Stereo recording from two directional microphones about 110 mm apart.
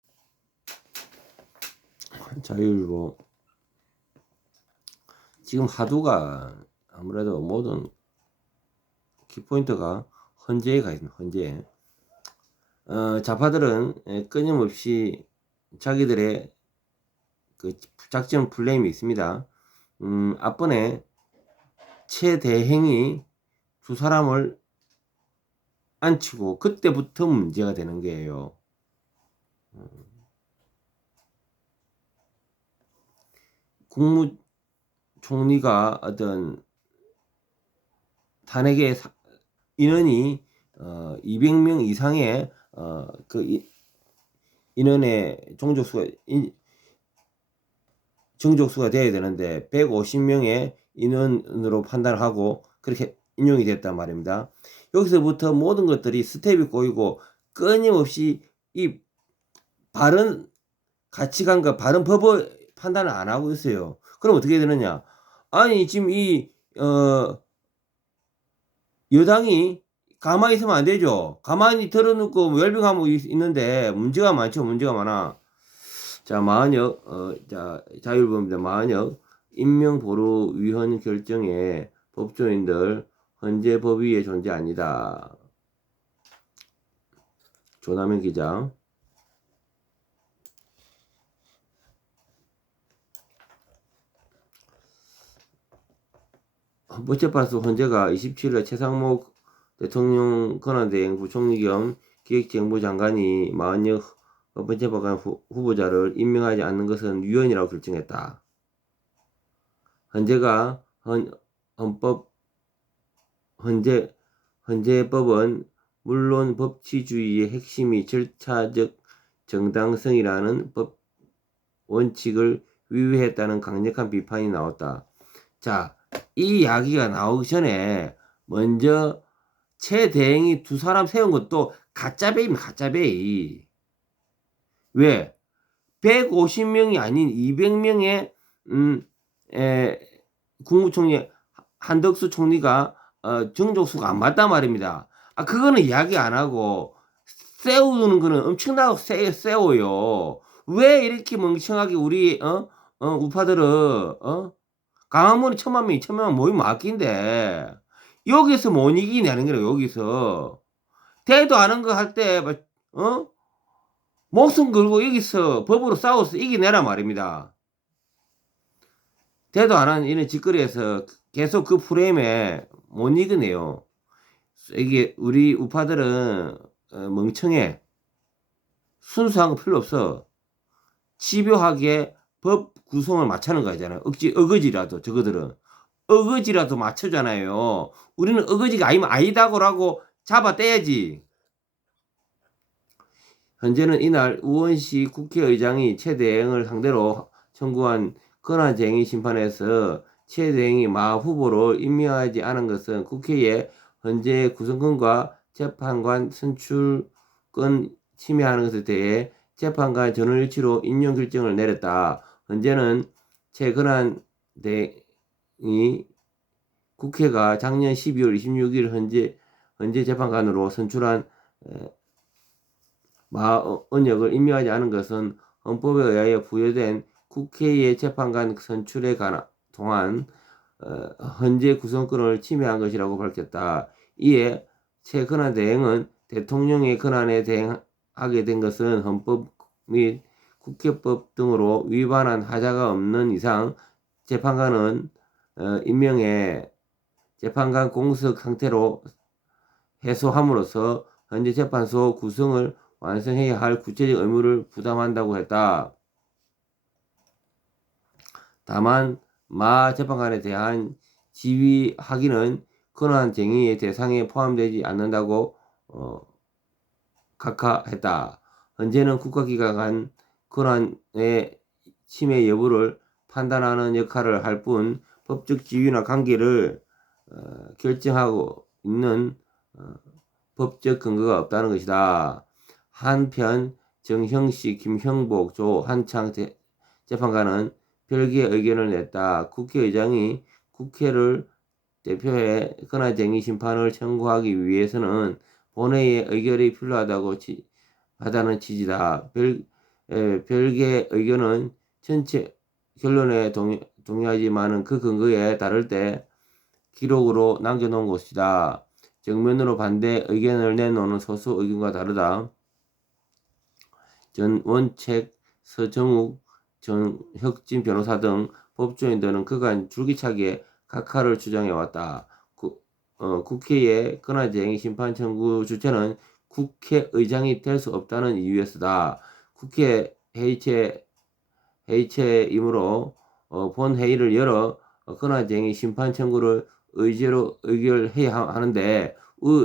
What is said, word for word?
자율주행. 지금 하두가 아무래도 모든 키포인트가 헌재에 가 있습니다. 헌재. 어, 좌파들은 끊임없이 자기들의 그 작전 플레임이 있습니다. 음, 앞번에 최대행이 두 사람을 앉히고 그때부터 문제가 되는 거예요. 국무총리가 어떤 탄핵의 인원이 어, 이백 명 이상의 어, 그 인원의 종족수가 인, 정족수가 되어야 되는데 백오십 명의 인원으로 판단하고 그렇게 인용이 됐단 말입니다. 여기서부터 모든 것들이 스텝이 꼬이고 끊임없이 이 바른 가치관과 바른 법의 판단을 안 하고 있어요. 그럼 어떻게 되느냐? 아니 지금 이 어, 여당이 가만히 있으면 안 되죠. 가만히 들어놓고 웰빙하고 있는데 문제가 많죠. 문제가 많아. 자, 마흔역, 어, 자, 자율범입니다. 마흔역, 임명보루위원 결정에 법조인들 헌재 법위에 존재 아니다. 조남현 기자. 헌법재판소 헌재가 이십칠일에 최상목 대통령 권한대행 부총리 겸 기획정보 장관이 마흔역 헌법재판관 후보자를 임명하지 않는 것은 위헌이라고 결정했다. 헌재가 헌, 헌법 헌재 헌재법은 물론 법치주의의 핵심이 절차적 정당성이라는 법 원칙을 위배했다는 강력한 비판이 나왔다. 자, 이 이야기가 나오기 전에 먼저 최대행이 두 사람 세운 것도 가짜배입니다. 가짜배이. 왜? 백오십 명이 아닌 이백 명의 음, 에, 국무총리 한덕수 총리가 어, 정족수가 안 맞단 말입니다. 아, 그거는 이야기 안 하고 세우는 거는 엄청나게 세, 세워요. 왜 이렇게 멍청하게 우리 어? 어, 우파들은 어? 강화문이 천만 명, 이천만 명 모이면 막힌데 여기서 못 이기냐는 거예요. 여기서 대도 아는 거 할 때 어? 목숨 걸고 여기서 법으로 싸워서 이기내라 말입니다. 대도 안 하는 이런 짓거리에서 계속 그 프레임에 못 이기네요. 이게 우리 우파들은 어, 멍청해. 순수한 거 필요 없어. 집요하게 법 구성을 맞추는 거잖아요. 억지, 어거지라도, 저거들은. 어거지라도 맞추잖아요. 우리는 어거지가 아니면 아니다고라고 잡아떼야지. 현재는 이날 우원시 국회의장이 최 대행을 상대로 청구한 권한쟁의 심판에서 최 대행이 마 후보를 임명하지 않은 것은 국회의 헌재 구성권과 재판관 선출권 침해하는 것에 대해 재판관 전원일치로 인용 결정을 내렸다. 헌재는 최 권한대행이 국회가 작년 십이월 이십육일 헌재, 헌재 재판관으로 선출한 에, 마언역을 임명하지 않은 것은 헌법에 의하여 부여된 국회의 재판관 선출에 관한 동안 어, 헌재 구성권을 침해한 것이라고 밝혔다. 이에 최 권한대행은 대통령의 권한에 대행하게 된 것은 헌법 및 국회법 등으로 위반한 하자가 없는 이상 재판관은 어, 임명해 재판관 공석 상태로 해소함으로써 현재 재판소 구성을 완성해야 할 구체적 의무를 부담한다고 했다. 다만 마 재판관에 대한 지위 확인은 권한쟁의의 대상에 포함되지 않는다고 어, 각하했다. 헌재는 국가기관 간 권한의 침해 여부를 판단하는 역할을 할 뿐 법적 지위나 관계를 어, 결정하고 있는 어, 법적 근거가 없다는 것이다. 한편 정형식, 김형복, 조한창 재판관은 별개의 의견을 냈다. 국회의장이 국회를 대표해 권한쟁의 심판을 청구하기 위해서는 본회의의 의결이 필요하다고 치, 하다는 취지다. 별, 에, 별개의 의견은 전체 결론에 동의, 동의하지만 그 근거에 따를 때 기록으로 남겨놓은 것이다. 정면으로 반대 의견을 내놓는 소수 의견과 다르다. 전원책, 서정욱, 전혁진 변호사 등 법조인들은 그간 줄기차게 각하를 주장해왔다. 구, 어, 국회의 권한쟁의 심판 청구 주체는 국회의장이 될 수 없다는 이유에서다. 국회 회의체, 회의체이므로 어, 본회의를 열어 어, 권한쟁의 심판 청구를 의제로 의결해야 하는데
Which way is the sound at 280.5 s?
15° left (ahead or behind).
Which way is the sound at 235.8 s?
15° left (ahead or behind).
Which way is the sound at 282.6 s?
15° left (ahead or behind).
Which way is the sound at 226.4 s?
15° left (ahead or behind).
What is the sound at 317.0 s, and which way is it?
Speech, 20° left (ahead or behind).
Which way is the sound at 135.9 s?
10° left (ahead or behind).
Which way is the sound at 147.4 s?
5° left (ahead or behind).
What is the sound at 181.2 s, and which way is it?
Speech, 10° left (ahead or behind).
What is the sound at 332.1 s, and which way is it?
Speech, 15° left (ahead or behind).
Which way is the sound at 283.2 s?
15° left (ahead or behind).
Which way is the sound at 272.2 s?
15° left (ahead or behind).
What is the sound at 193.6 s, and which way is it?
Speech, 15° left (ahead or behind).